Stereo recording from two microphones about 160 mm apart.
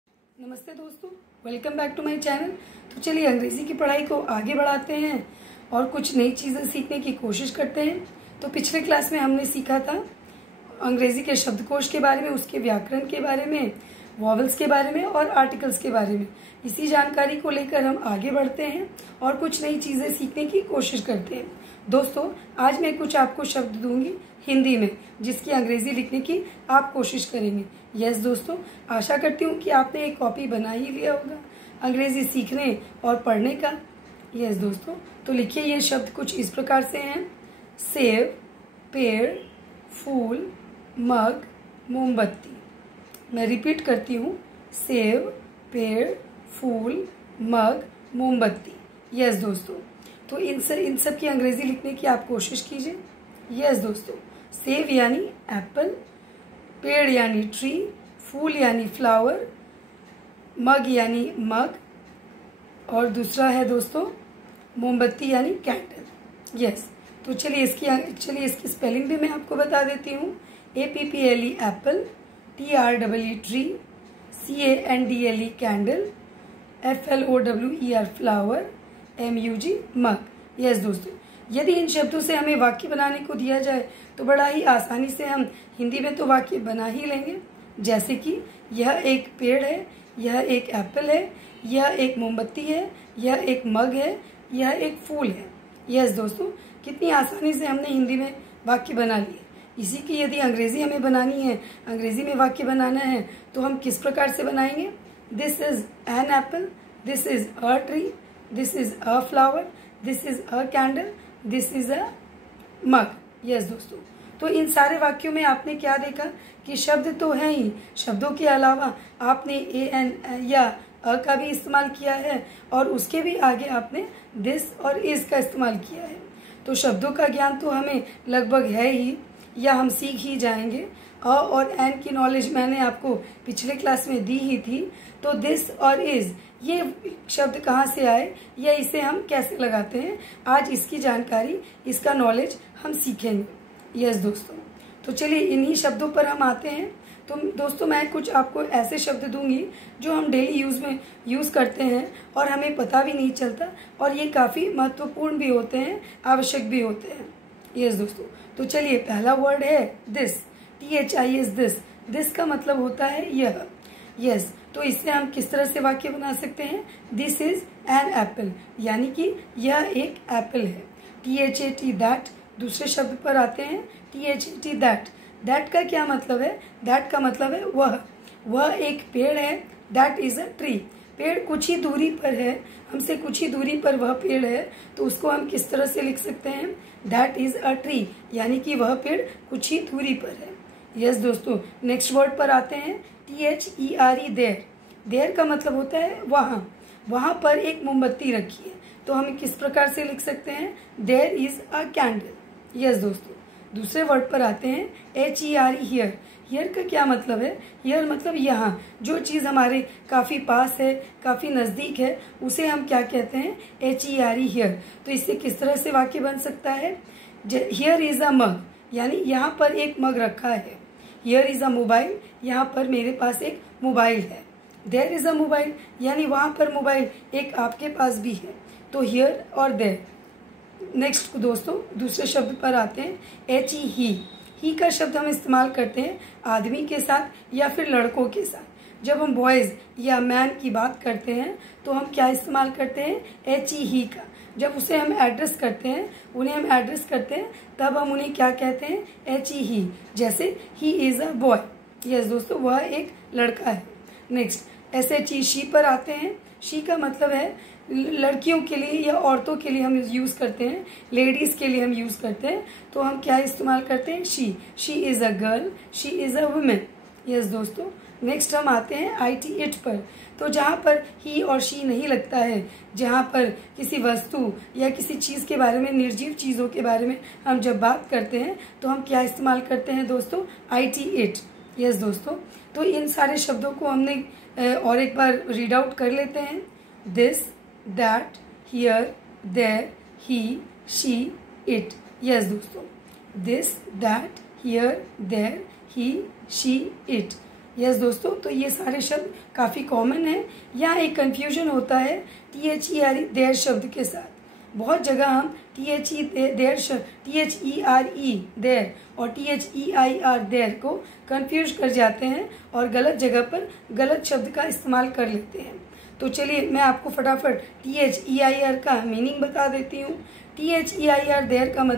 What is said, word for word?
नमस्ते दोस्तों, welcome back to my channel. तो चलिए अंग्रेजी की पढ़ाई को आगे बढ़ाते हैं और कुछ नई चीज़ें सीखने की कोशिश करते हैं। तो पिछले क्लास में हमने सीखा था अंग्रेजी के शब्दकोश के बारे में, उसके व्याकरण के बारे में, वॉवल्स के बारे में और आर्टिकल्स के बारे में। इसी जानकारी को लेकर हम आगे बढ़ते हैं और कुछ नई चीज़ें सीखने की कोशिश करते हैं। दोस्तों, आज मैं कुछ आपको शब्द दूंगी हिंदी में, जिसकी अंग्रेजी लिखने की आप कोशिश करेंगे। यस दोस्तों, आशा करती हूँ कि आपने एक कॉपी बना ही लिया होगा अंग्रेजी सीखने और पढ़ने का। यस दोस्तों, तो लिखिए ये शब्द कुछ इस प्रकार से हैं: सेब, पेड़, फूल, मग, मोमबत्ती। मैं रिपीट करती हूँ, सेब, पेड़, फूल, मग, मोमबत्ती। यस दोस्तों, तो इन सब इन सब की अंग्रेजी लिखने की आप कोशिश कीजिए। यस दोस्तों, सेब यानी एप्पल, पेड़ यानी ट्री, फूल यानी फ्लावर, मग यानी मग और दूसरा है दोस्तों मोमबत्ती यानी कैंडल। यस, तो चलिए इसकी चलिए इसकी स्पेलिंग भी मैं आपको बता देती हूँ। A P P L E Apple, T R double E tree, C A N D L E candle, F L O W E R flower, M you ji mug. Yes दोस्तों, यदि इन शब्दों से हमें वाक्य बनाने को दिया जाए तो बड़ा ही आसानी से हम हिंदी में तो वाक्य बना ही लेंगे। जैसे कि यह एक पेड़ है, यह एक एप्पल है, यह एक मोमबत्ती है, यह एक मग है, यह एक फूल है। यस दोस्तों, कितनी आसानी से हमने हिंदी में वाक्य बना लिए। इसी की यदि अंग्रेजी हमें बनानी है, अंग्रेजी में वाक्य बनाना है, तो हम किस प्रकार से बनाएंगे? This is an apple, this is a tree, this is a flower, this is a candle, this is a mug. Yes दोस्तों, तो इन सारे वाक्यों में आपने क्या देखा कि शब्द तो है ही, शब्दों के अलावा आपने ए एन या अ का भी इस्तेमाल किया है और उसके भी आगे आपने दिस और इज का इस्तेमाल किया है। तो शब्दों का ज्ञान तो हमें लगभग है ही या हम सीख ही जाएंगे। अ और एन की नॉलेज मैंने आपको पिछले क्लास में दी ही थी। तो दिस और इज ये शब्द कहाँ से आए या इसे हम कैसे लगाते हैं, आज इसकी जानकारी, इसका नॉलेज हम सीखेंगे। यस दोस्तों, तो चलिए इन्हीं शब्दों पर हम आते हैं। तो दोस्तों, मैं कुछ आपको ऐसे शब्द दूंगी जो हम डेली यूज में यूज करते हैं और हमें पता भी नहीं चलता और ये काफी महत्वपूर्ण भी होते हैं, आवश्यक भी होते हैं। यस दोस्तों, तो चलिए पहला वर्ड है this, T H I S this. This का मतलब होता है यह। यस, तो इससे हम किस तरह से वाक्य बना सकते हैं? दिस इज एन एप्पल, यानी कि यह एक एप्पल है। T H A T that. दूसरे शब्द पर आते हैं, T H A T that. That का क्या मतलब है? दैट का मतलब है वह। वह एक पेड़ है, दैट इज अ ट्री। पेड़ कुछ ही दूरी पर है, हमसे कुछ ही दूरी पर वह पेड़ है, तो उसको हम किस तरह से लिख सकते हैं, दैट इज अ ट्री, यानी कि वह पेड़ कुछ ही दूरी पर है। यस दोस्तों, नेक्स्ट वर्ड पर आते हैं, T H E R E, there. There का मतलब होता है वहाँ, वहाँ पर एक मोमबत्ती रखी है, तो हम किस प्रकार से लिख सकते हैं, there is a candle. Yes दोस्तों, दूसरे वर्ड पर आते हैं, H E R E, here. Here का क्या मतलब है, हियर मतलब यहाँ, जो चीज़ हमारे काफ़ी पास है, काफ़ी नज़दीक है, उसे हम क्या कहते हैं, H E R E, here. तो इससे किस तरह से वाक्य बन सकता है, हियर इज अ मग, यानी यहाँ पर एक मग रखा है। हियर इज अ मोबाइल, यहाँ पर मेरे पास एक मोबाइल है। देयर इज अ मोबाइल, यानी वहाँ पर मोबाइल एक आपके पास भी है। तो हियर और देयर। नेक्स्ट दोस्तों, दूसरे शब्द पर आते हैं, एच ई, ही। ही का शब्द हम इस्तेमाल करते हैं आदमी के साथ या फिर लड़कों के साथ। जब हम बॉयज़ या मैन की बात करते हैं तो हम क्या इस्तेमाल करते हैं, एच ई, ही का। जब उसे हम एड्रेस करते हैं, उन्हें हम एड्रेस करते हैं, तब हम उन्हें क्या कहते हैं, एच ई, ही। जैसे he is a boy. Yes दोस्तों, वह एक लड़का है। Next, S H E, she पर आते हैं। शी का मतलब है लड़कियों के लिए या औरतों के लिए हम यूज़ करते हैं, लेडीज़ के लिए हम यूज़ करते हैं, तो हम क्या इस्तेमाल करते हैं, she. She is a girl, she is a women. Yes दोस्तों, नेक्स्ट हम आते हैं आई टी, इट पर। तो जहाँ पर ही और शी नहीं लगता है, जहाँ पर किसी वस्तु या किसी चीज़ के बारे में, निर्जीव चीज़ों के बारे में हम जब बात करते हैं, तो हम क्या इस्तेमाल करते हैं दोस्तों, आई टी, इट। यस दोस्तों, तो इन सारे शब्दों को हमने और एक बार रीड आउट कर लेते हैं। This, that, here, there, he, she, it. Yes दोस्तों, this, that, here, there, he, she, it. Yes दोस्तों, तो ये सारे शब्द काफ़ी कॉमन हैं। यहाँ एक कन्फ्यूजन होता है T H E R E, there शब्द के साथ। बहुत जगह हम टी एच ई देयर शब्द, T H E R E, there, और T H E I R, there को कन्फ्यूज कर जाते हैं और गलत जगह पर गलत शब्द का इस्तेमाल कर लेते हैं। तो चलिए मैं आपको फटाफट T H E I R का मीनिंग बता देती हूँ। T H E I R, there का मतलब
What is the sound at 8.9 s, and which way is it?
A woman's voice, 10° left (ahead or behind).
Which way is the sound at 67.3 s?
10° left (ahead or behind).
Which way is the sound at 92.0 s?
10° left (ahead or behind).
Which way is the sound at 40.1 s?
40° left (ahead or behind).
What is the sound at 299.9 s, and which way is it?
A woman's voice, 10° left (ahead or behind).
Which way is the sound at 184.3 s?
10° left (ahead or behind).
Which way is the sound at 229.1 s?
10° left (ahead or behind).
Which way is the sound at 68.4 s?
35° left (ahead or behind).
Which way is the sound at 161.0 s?
10° left (ahead or behind).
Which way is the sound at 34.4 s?
35° left (ahead or behind).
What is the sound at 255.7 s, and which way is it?
A woman's voice, 10° left (ahead or behind).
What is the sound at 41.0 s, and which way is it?
A woman's voice, 10° left (ahead or behind).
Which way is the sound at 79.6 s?
10° left (ahead or behind).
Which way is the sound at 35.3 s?
10° left (ahead or behind).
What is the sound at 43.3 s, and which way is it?
A woman's voice, 10° left (ahead or behind).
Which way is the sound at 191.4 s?
10° left (ahead or behind).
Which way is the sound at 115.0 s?
10° left (ahead or behind).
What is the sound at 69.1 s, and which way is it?
A woman's voice, 10° left (ahead or behind).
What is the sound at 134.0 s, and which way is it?
A woman's voice, 10° left (ahead or behind).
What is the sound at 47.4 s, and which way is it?
Speech, 10° left (ahead or behind).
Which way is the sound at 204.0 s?
10° left (ahead or behind).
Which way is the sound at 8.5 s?
35° left (ahead or behind).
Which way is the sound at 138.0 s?
10° left (ahead or behind).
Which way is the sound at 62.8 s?
10° left (ahead or behind).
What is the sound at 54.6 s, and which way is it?
A woman's voice, 10° left (ahead or behind).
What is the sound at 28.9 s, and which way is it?
A woman's voice, 10° left (ahead or behind).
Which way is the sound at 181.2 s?
10° left (ahead or behind).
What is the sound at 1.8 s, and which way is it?
A woman's voice, 10° left (ahead or behind).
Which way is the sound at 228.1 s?
35° left (ahead or behind).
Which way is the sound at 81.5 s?
10° left (ahead or behind).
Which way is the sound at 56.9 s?
10° left (ahead or behind).